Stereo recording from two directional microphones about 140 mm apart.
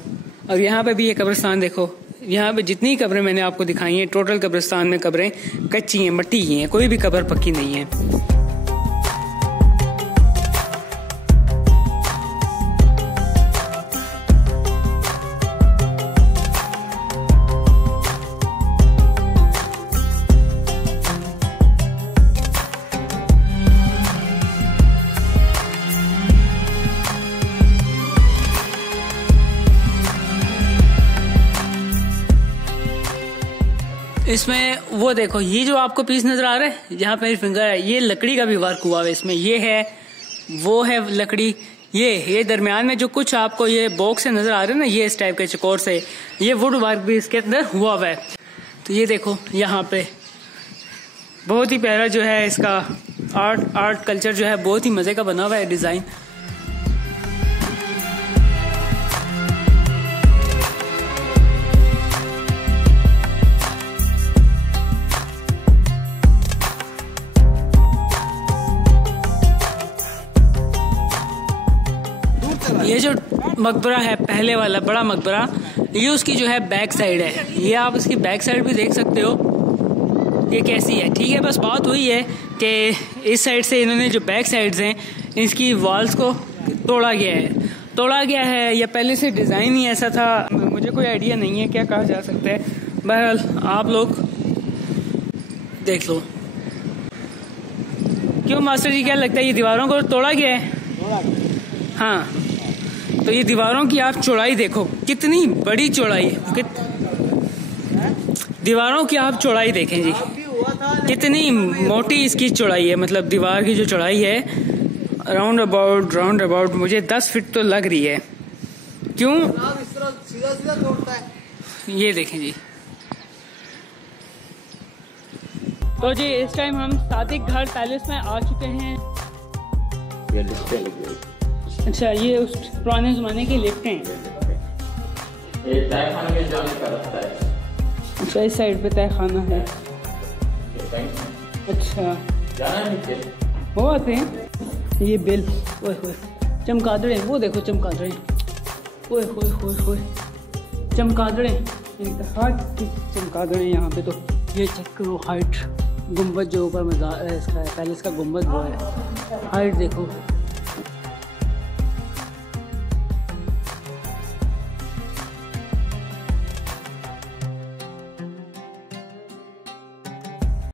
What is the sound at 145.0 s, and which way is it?
Music, 10° left (ahead or behind).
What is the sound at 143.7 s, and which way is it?
Speech, 10° right (ahead or behind).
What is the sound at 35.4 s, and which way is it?
A man's voice, centre (ahead or behind).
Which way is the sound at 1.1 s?
10° left (ahead or behind).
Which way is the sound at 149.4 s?
Centre (ahead or behind).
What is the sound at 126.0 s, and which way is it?
Speech, centre (ahead or behind).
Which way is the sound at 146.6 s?
Centre (ahead or behind).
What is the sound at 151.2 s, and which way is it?
Speech, 5° right (ahead or behind).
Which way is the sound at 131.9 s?
Centre (ahead or behind).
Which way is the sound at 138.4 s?
10° right (ahead or behind).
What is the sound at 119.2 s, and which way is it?
Speech, 10° right (ahead or behind).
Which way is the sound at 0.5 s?
30° left (ahead or behind).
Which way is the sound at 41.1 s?
Centre (ahead or behind).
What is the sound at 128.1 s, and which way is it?
Speech, 5° right (ahead or behind).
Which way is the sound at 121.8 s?
10° left (ahead or behind).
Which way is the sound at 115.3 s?
15° left (ahead or behind).